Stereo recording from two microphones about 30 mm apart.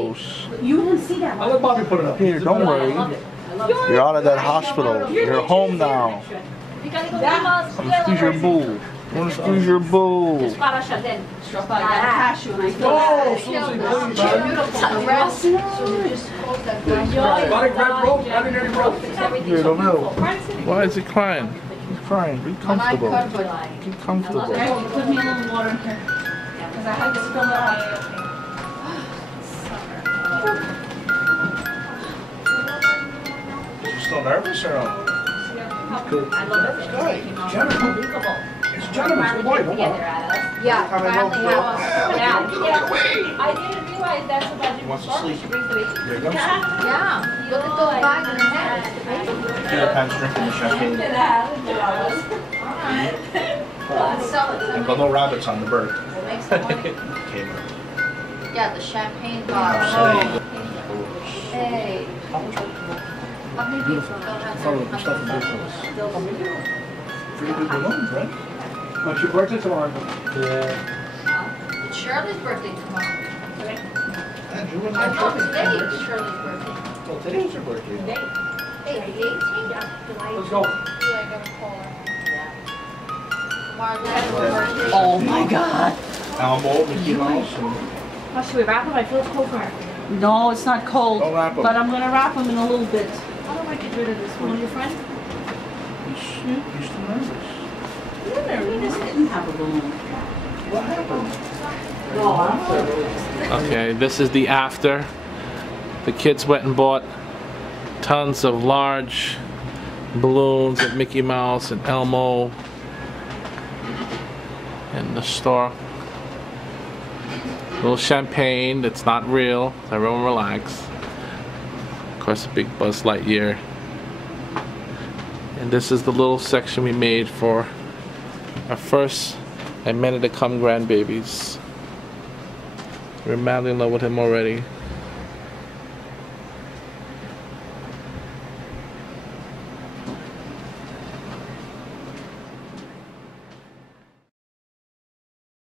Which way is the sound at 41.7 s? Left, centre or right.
Centre.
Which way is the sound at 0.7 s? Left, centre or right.
Centre.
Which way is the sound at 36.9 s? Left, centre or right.
Right.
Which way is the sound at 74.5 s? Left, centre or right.
Centre.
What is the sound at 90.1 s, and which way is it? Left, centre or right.
Speech, centre.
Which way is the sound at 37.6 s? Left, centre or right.
Centre.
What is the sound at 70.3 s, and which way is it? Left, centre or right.
Music, centre.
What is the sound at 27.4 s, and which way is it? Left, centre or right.
Speech, centre.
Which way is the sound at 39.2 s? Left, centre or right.
Centre.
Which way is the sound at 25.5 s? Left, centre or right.
Right.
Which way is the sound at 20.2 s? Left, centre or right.
Centre.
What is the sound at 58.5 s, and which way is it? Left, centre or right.
Speech, centre.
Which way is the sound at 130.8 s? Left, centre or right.
Centre.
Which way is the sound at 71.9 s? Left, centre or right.
Centre.